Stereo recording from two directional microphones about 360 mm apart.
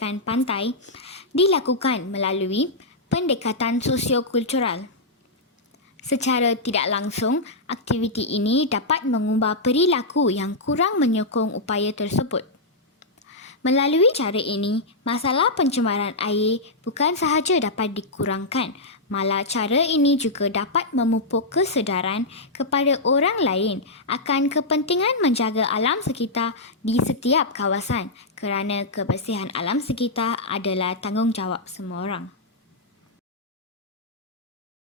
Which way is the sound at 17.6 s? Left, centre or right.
Centre.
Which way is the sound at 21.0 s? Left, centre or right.
Left.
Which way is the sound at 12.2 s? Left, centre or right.
Centre.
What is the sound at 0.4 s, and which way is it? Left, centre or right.
A woman's voice, centre.